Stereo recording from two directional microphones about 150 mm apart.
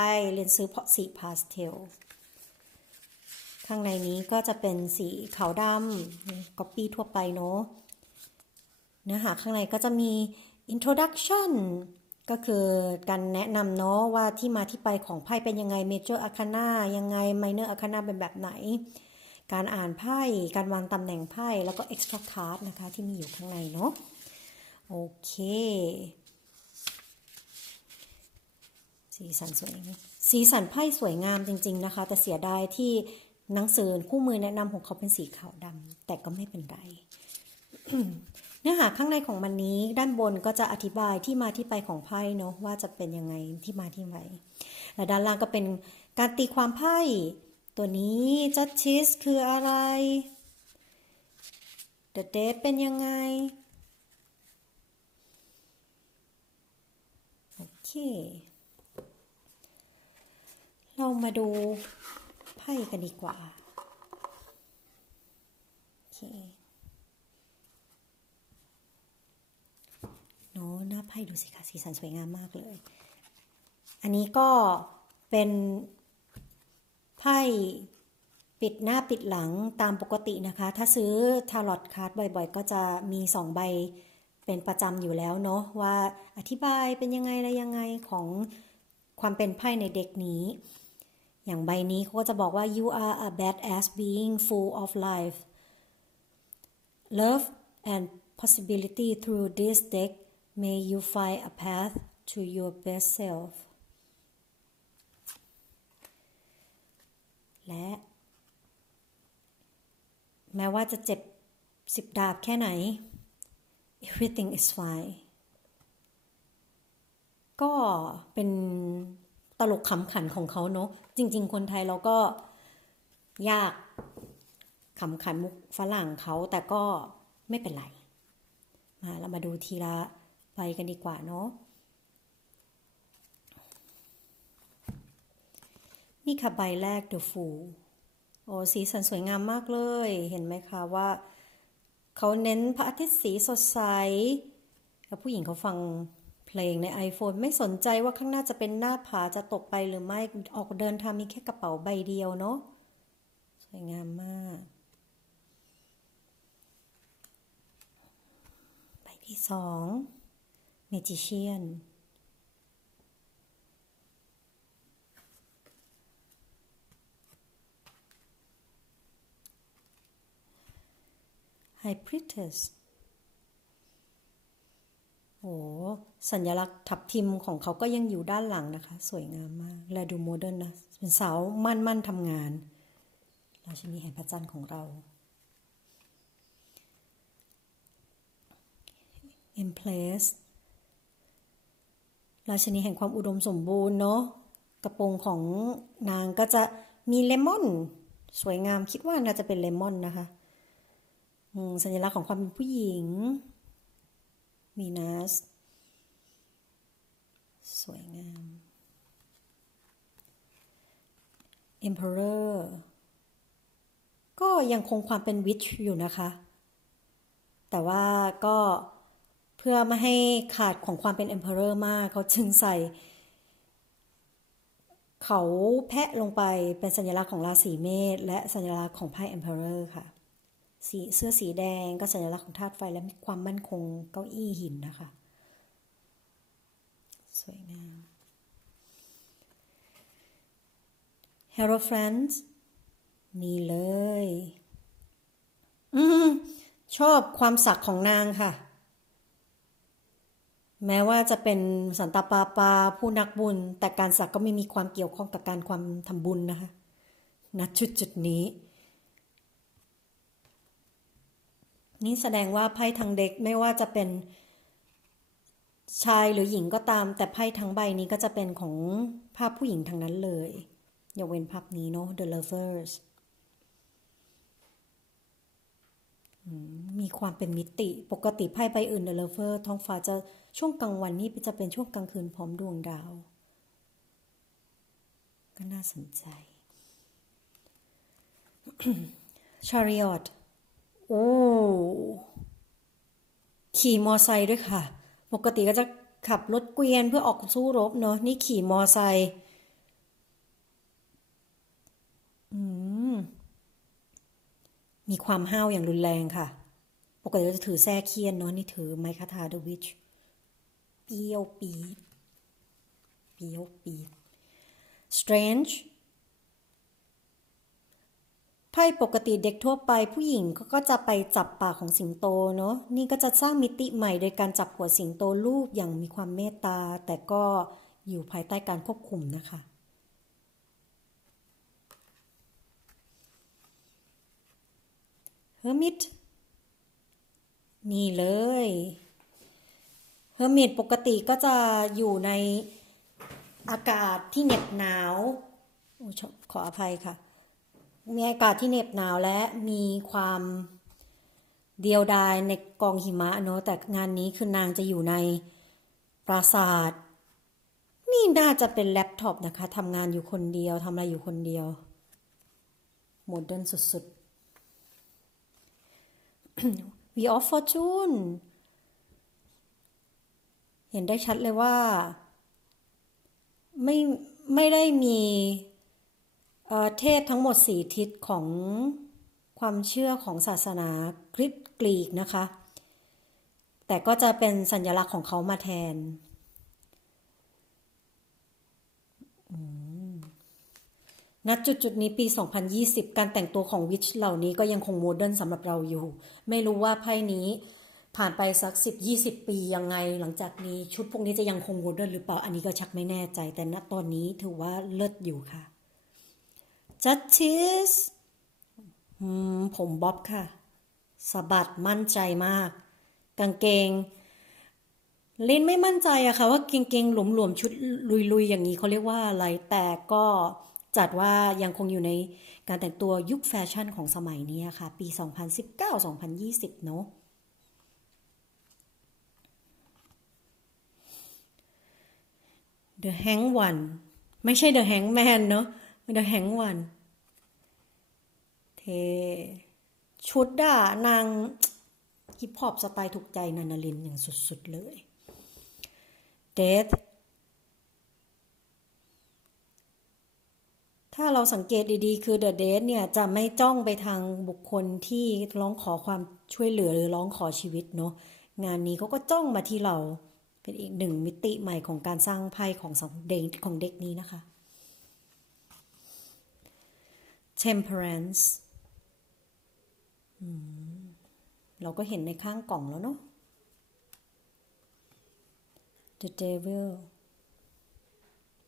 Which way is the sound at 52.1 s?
40° left (ahead or behind).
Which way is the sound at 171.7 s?
45° left (ahead or behind).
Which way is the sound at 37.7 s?
30° left (ahead or behind).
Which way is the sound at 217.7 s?
40° left (ahead or behind).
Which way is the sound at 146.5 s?
40° left (ahead or behind).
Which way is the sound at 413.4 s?
45° left (ahead or behind).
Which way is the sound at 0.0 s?
40° left (ahead or behind).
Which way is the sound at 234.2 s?
45° left (ahead or behind).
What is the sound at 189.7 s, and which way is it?
Speech, 40° left (ahead or behind).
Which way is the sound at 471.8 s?
40° left (ahead or behind).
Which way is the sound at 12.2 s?
40° left (ahead or behind).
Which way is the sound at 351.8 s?
35° left (ahead or behind).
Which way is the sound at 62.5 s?
45° left (ahead or behind).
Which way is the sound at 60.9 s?
40° left (ahead or behind).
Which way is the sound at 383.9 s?
40° left (ahead or behind).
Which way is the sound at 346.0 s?
35° left (ahead or behind).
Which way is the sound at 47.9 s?
45° left (ahead or behind).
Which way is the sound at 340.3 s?
40° left (ahead or behind).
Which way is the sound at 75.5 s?
30° left (ahead or behind).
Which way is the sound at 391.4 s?
35° left (ahead or behind).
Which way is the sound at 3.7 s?
40° left (ahead or behind).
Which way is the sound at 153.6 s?
40° left (ahead or behind).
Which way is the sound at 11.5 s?
25° left (ahead or behind).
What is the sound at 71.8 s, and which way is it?
A woman's voice, 40° left (ahead or behind).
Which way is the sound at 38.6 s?
40° left (ahead or behind).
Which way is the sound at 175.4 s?
30° left (ahead or behind).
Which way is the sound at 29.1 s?
40° left (ahead or behind).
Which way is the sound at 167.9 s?
10° right (ahead or behind).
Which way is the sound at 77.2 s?
40° left (ahead or behind).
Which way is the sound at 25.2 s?
40° left (ahead or behind).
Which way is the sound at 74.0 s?
45° left (ahead or behind).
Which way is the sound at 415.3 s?
45° left (ahead or behind).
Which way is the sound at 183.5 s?
40° left (ahead or behind).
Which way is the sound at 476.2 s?
40° left (ahead or behind).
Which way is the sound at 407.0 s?
40° left (ahead or behind).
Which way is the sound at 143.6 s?
40° left (ahead or behind).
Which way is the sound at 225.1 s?
40° left (ahead or behind).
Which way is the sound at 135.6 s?
40° left (ahead or behind).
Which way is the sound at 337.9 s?
40° left (ahead or behind).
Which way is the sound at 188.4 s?
40° left (ahead or behind).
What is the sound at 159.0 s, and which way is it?
A woman's voice, 45° left (ahead or behind).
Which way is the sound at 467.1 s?
40° left (ahead or behind).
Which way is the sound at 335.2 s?
40° left (ahead or behind).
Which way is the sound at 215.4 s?
35° left (ahead or behind).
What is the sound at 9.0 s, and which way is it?
Speech, 35° left (ahead or behind).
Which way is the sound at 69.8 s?
40° left (ahead or behind).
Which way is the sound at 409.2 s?
35° left (ahead or behind).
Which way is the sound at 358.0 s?
45° left (ahead or behind).